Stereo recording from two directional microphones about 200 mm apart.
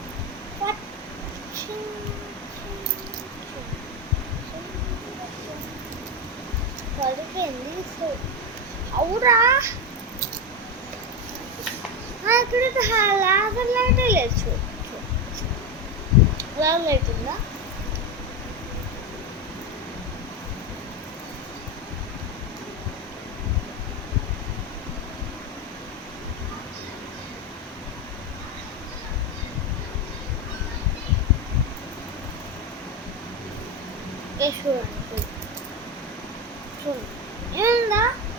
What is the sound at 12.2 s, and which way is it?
A child's voice, 10° right (ahead or behind).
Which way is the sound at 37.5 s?
15° right (ahead or behind).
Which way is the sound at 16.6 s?
15° right (ahead or behind).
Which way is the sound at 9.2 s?
15° right (ahead or behind).